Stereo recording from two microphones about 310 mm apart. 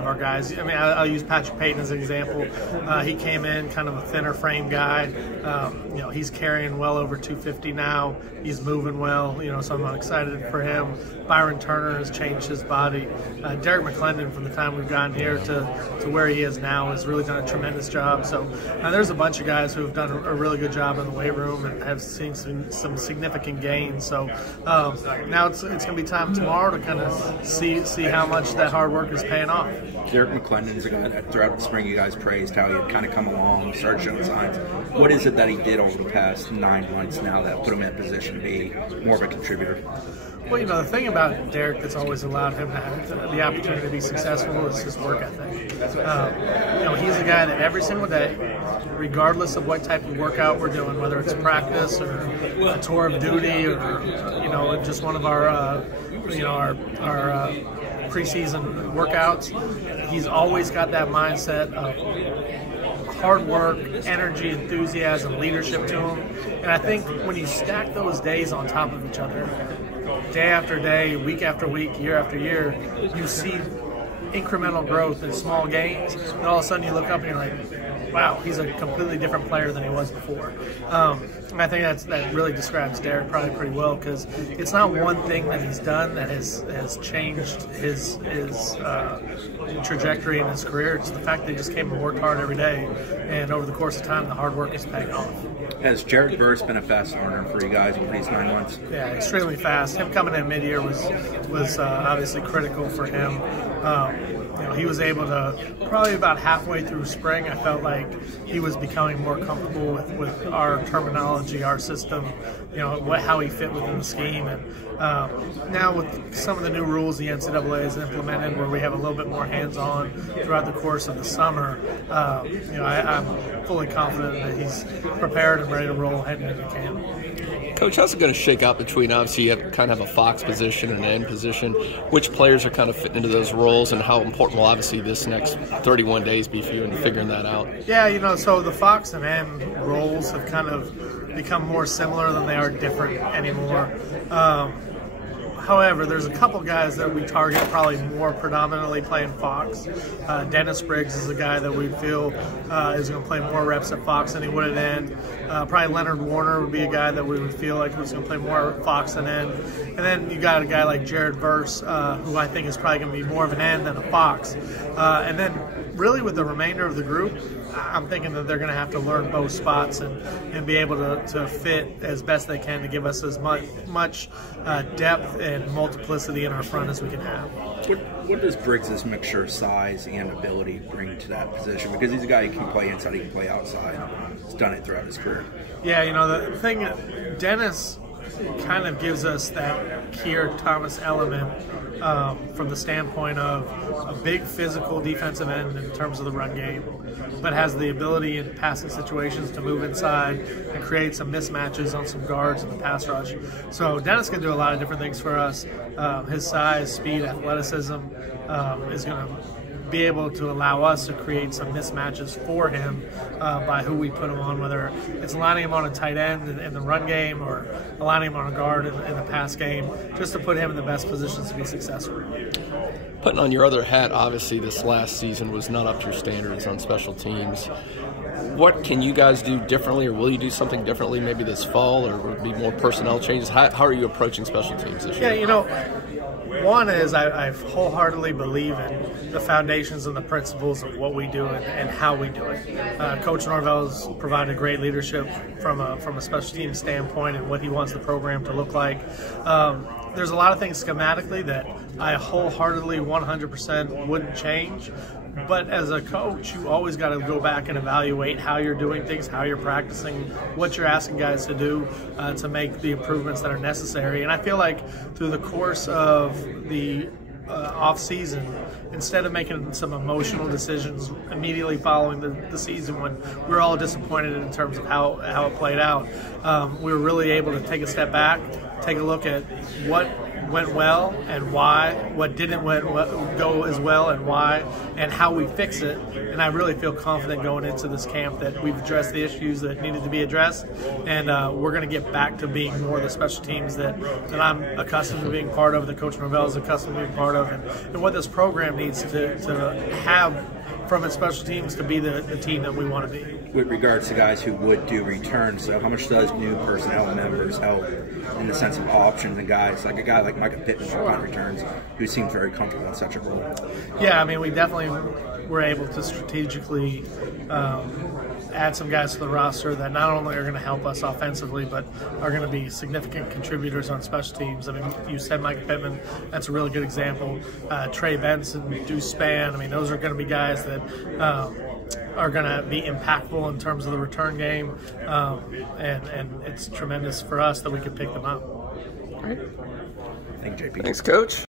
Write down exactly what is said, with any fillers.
Our guys, I mean, I'll use Patrick Payton as an example. Uh, he came in kind of a thinner frame guy. Um, you know, he's carrying well over two fifty now. He's moving well, you know, so I'm excited for him. Byron Turner has changed his body. Uh, Derek McClendon, from the time we've gotten here to, to where he is now, has really done a tremendous job. So uh, there's a bunch of guys who have done a, a really good job in the weight room and have seen some, some significant gains. So um, now it's, it's going to be time tomorrow to kind of see, see how much that hard work is paying off. Derek McClendon's a guy that throughout the spring you guys praised how he had kind of come along, started showing signs. What is it that he did over the past nine months now that put him in a position to be more of a contributor? Well, you know, the thing about Derek that's always allowed him to have the opportunity to be successful is his work ethic. Um, you know, he's a guy that every single day, regardless of what type of workout we're doing, whether it's practice or a tour of duty or, you know, just one of our, uh, you know, our, our uh, preseason workouts, he's always got that mindset of hard work, energy, enthusiasm, leadership to him. And I think when you stack those days on top of each other, day after day, week after week, year after year, you see incremental growth and small gains, and all of a sudden you look up and you're like, wow, he's a completely different player than he was before. Um, and I think that's, that really describes Derek probably pretty well, because it's not one thing that he's done that has, has changed his, his uh, trajectory in his career. It's the fact that he just came and worked hard every day, and over the course of time, the hard work is paying off. Has Jared Verse been a fast learner for you guys in these nine months? Yeah, extremely fast. Him coming in mid-year was, was uh, obviously critical for him. Um, you know, he was able to, probably about halfway through spring, I felt like he was becoming more comfortable with, with our terminology, our system, you know, what, how he fit within the scheme. And um, now with some of the new rules the N C double A has implemented, where we have a little bit more hands-on throughout the course of the summer, uh, you know, I, I'm fully confident that he's prepared and ready to roll heading into camp. Coach, how's it going to shake out between, obviously, you have kind of a Fox position and an end position? Which players are kind of fitting into those roles, and how important will, obviously, this next thirty-one days be for you in figuring that out? Yeah, you know, so the Fox and end roles have kind of become more similar than they are different anymore. Um, However, there's a couple guys that we target probably more predominantly playing Fox. Uh, Dennis Briggs is a guy that we feel uh, is going to play more reps at Fox than he would at end. Uh, probably Leonard Warner would be a guy that we would feel like was going to play more Fox than end. And then you got a guy like Jared Verse, uh, who I think is probably going to be more of an end than a Fox. Uh, and then really with the remainder of the group, I'm thinking that they're going to have to learn both spots and, and be able to, to fit as best they can to give us as much, much uh, depth and multiplicity in our front as we can have. What, what does Briggs' mixture of size and ability bring to that position? Because he's a guy who can play inside, he can play outside. He's done it throughout his career. Yeah, you know, the thing, Dennis Kind of gives us that Keir Thomas element um, from the standpoint of a big physical defensive end in terms of the run game, but has the ability in passing situations to move inside and create some mismatches on some guards in the pass rush. So Dennis can do a lot of different things for us. Um, his size, speed, athleticism um, is going to be able to allow us to create some mismatches for him uh, by who we put him on, whether it's lining him on a tight end in, in the run game or aligning him on a guard in, in the pass game, just to put him in the best positions to be successful. Putting on your other hat, obviously this last season was not up to your standards on special teams. What can you guys do differently, or will you do something differently maybe this fall, or will it be more personnel changes? How, how are you approaching special teams this year? Yeah, you know, one is I, I wholeheartedly believe in the foundations and the principles of what we do and, and how we do it. Uh, Coach Norvell's provided great leadership from a, from a special team standpoint and what he wants the program to look like. Um, there's a lot of things schematically that I wholeheartedly one hundred percent wouldn't change. But as a coach, you always got to go back and evaluate how you're doing things, how you're practicing, what you're asking guys to do uh, to make the improvements that are necessary. And I feel like through the course of the uh, off-season, instead of making some emotional decisions immediately following the, the season when we were all disappointed in terms of how, how it played out, um, we were really able to take a step back, take a look at what went well and why, what didn't went, go as well and why, and how we fix it. And I really feel confident going into this camp that we've addressed the issues that needed to be addressed, and uh, we're going to get back to being more of the special teams that, that I'm accustomed to being part of, that Coach Norvell is accustomed to being part of, and, and what this program needs to, to have from its special teams to be the, the team that we want to be. With regards to guys who would do returns, so how much does new personnel members help in the sense of options and guys, like a guy like Micah Pittman for punt returns, who seems very comfortable in such a role? Yeah, I mean, we definitely were able to strategically um, add some guys to the roster that not only are going to help us offensively, but are going to be significant contributors on special teams. I mean, you said Micah Pittman, that's a really good example. Uh, Trey Benson, Deuce Spann, I mean, those are going to be guys that um, are going to be impactful in terms of the return game, um, and, and it's tremendous for us that we could pick them up. All right. Thank you, J P. Thanks, Coach.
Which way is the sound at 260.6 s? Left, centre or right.
Centre.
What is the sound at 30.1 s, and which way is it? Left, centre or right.
Speech, right.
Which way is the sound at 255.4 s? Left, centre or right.
Centre.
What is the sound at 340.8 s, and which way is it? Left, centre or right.
Speech, centre.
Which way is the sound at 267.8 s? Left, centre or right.
Centre.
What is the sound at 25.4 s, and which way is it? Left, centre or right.
A man's voice, centre.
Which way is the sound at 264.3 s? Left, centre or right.
Centre.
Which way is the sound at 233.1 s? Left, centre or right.
Centre.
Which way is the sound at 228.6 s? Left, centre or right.
Centre.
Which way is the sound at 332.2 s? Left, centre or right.
Centre.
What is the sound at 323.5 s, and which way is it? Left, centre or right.
Speech, centre.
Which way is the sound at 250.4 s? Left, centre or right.
Centre.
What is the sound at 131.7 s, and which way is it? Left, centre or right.
Speech, left.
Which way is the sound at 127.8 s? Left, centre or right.
Left.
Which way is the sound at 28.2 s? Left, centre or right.
Centre.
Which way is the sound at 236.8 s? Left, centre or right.
Centre.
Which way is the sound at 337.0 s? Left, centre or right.
Centre.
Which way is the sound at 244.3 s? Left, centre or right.
Centre.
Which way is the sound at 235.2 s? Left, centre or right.
Centre.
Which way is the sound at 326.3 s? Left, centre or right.
Centre.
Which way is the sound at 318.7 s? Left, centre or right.
Centre.